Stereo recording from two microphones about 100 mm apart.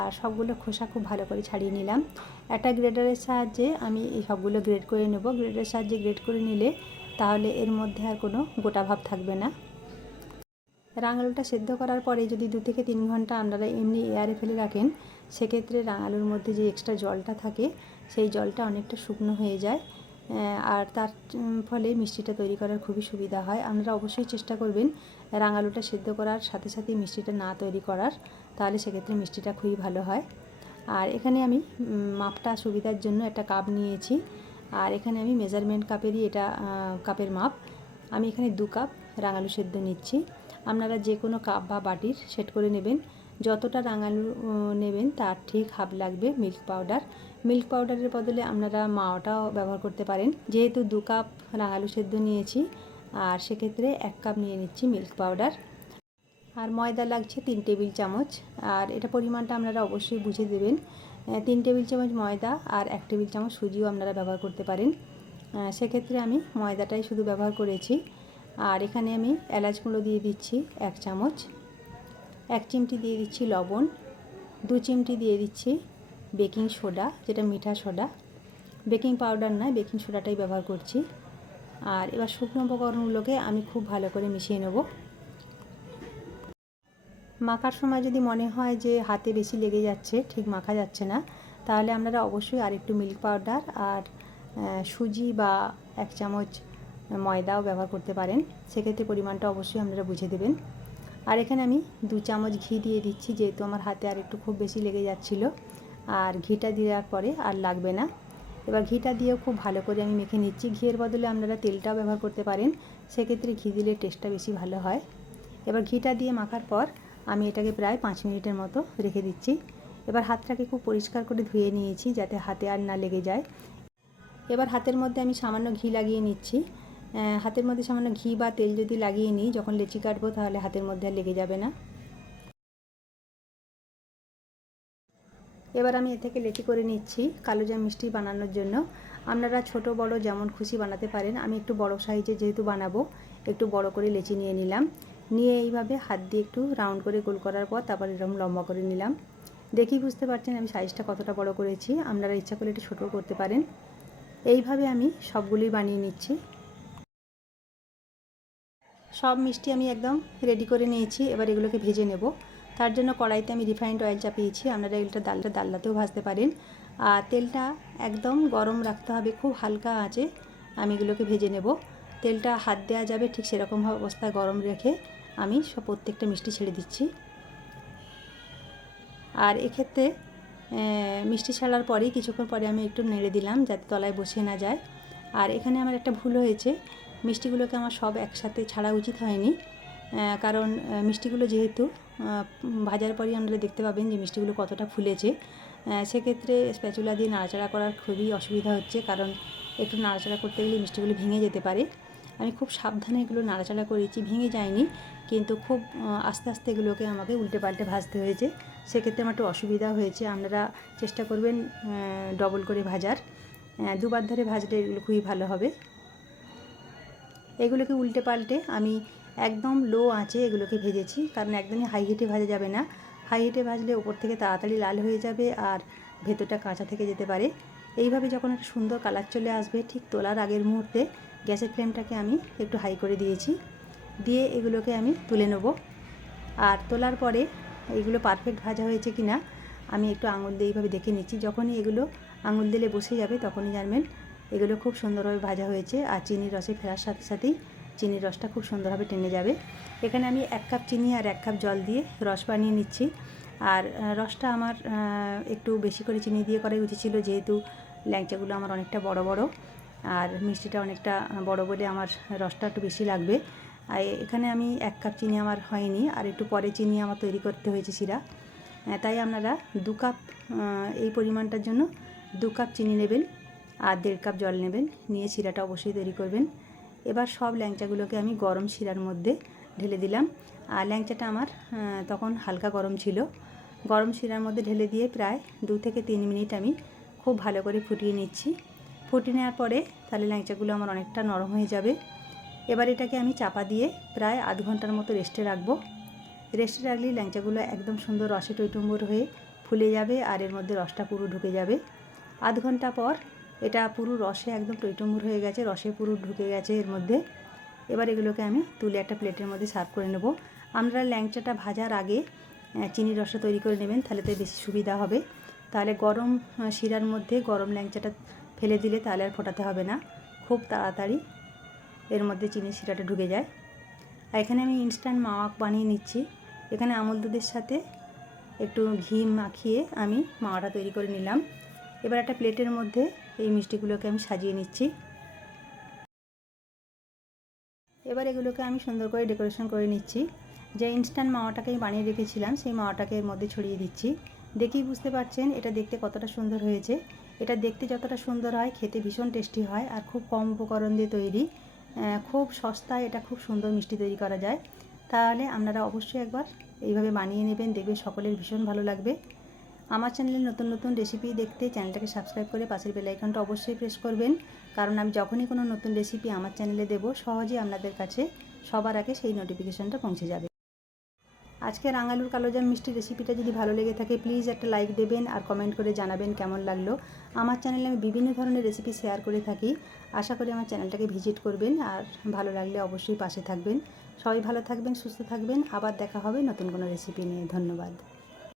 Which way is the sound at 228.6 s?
30° left (ahead or behind).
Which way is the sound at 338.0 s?
35° left (ahead or behind).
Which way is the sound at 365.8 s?
35° left (ahead or behind).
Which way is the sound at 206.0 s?
45° left (ahead or behind).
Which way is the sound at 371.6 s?
30° left (ahead or behind).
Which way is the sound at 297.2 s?
30° left (ahead or behind).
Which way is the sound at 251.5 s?
25° left (ahead or behind).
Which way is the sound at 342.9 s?
30° left (ahead or behind).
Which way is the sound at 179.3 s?
50° left (ahead or behind).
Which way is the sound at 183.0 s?
50° left (ahead or behind).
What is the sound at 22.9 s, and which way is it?
A woman's voice, 45° left (ahead or behind).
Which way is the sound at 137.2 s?
35° left (ahead or behind).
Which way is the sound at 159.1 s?
35° left (ahead or behind).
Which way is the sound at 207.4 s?
30° left (ahead or behind).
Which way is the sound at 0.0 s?
35° left (ahead or behind).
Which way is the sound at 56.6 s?
40° left (ahead or behind).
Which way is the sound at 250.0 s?
10° left (ahead or behind).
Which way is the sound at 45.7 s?
50° left (ahead or behind).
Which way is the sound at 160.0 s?
40° left (ahead or behind).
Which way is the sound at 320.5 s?
25° left (ahead or behind).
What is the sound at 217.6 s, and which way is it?
A woman's voice, 30° left (ahead or behind).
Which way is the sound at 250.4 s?
25° left (ahead or behind).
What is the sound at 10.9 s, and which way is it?
A woman's voice, 40° left (ahead or behind).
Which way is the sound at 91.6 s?
35° left (ahead or behind).